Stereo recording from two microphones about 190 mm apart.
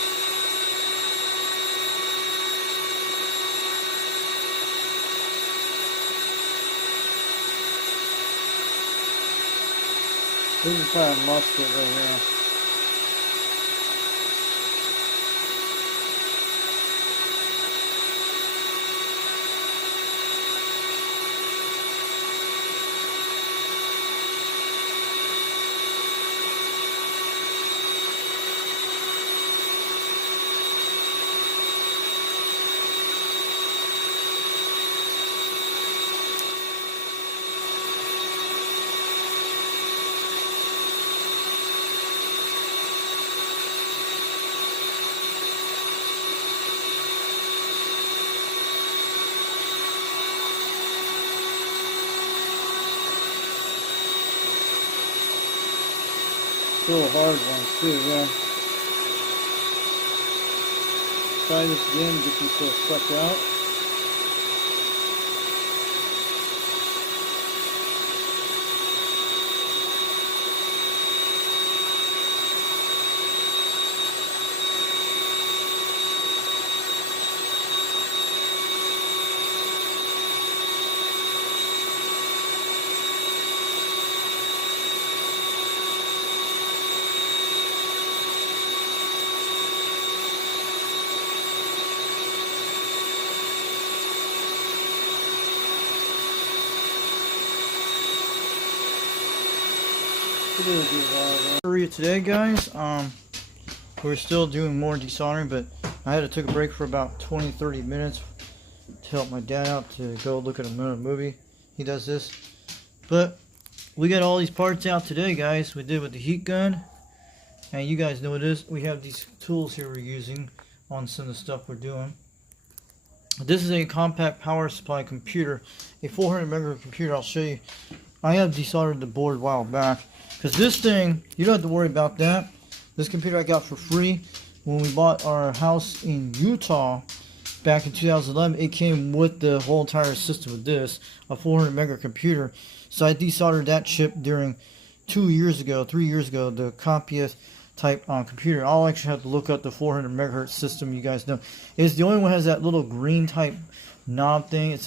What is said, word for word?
He's playing mustard over here. Still a hard one too, yeah. Try this again, get this little sucker out. For you today, guys, um we're still doing more desoldering, but I had to take a break for about twenty to thirty minutes to help my dad out to go look at another movie. He does this, but we got all these parts out today, guys. We did with the heat gun, and you guys know what it is. We have these tools here we're using on some of the stuff we're doing. This is a compact power supply computer, a four hundred megahertz computer. I'll show you. I have desoldered the board a while back. Because this thing, you don't have to worry about that. This computer I got for free when we bought our house in Utah back in two thousand eleven. It came with the whole entire system of this, a four hundred megahertz computer. So I desoldered that chip during two years ago, three years ago, the Compia type uh, computer. I'll actually have to look up the four hundred megahertz system. You guys know it's the only one that has that little green type knob thing. It's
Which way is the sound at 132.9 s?
20° right (ahead or behind).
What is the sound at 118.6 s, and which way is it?
Speech, 10° right (ahead or behind).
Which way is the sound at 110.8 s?
15° right (ahead or behind).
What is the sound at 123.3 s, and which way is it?
Speech, centre (ahead or behind).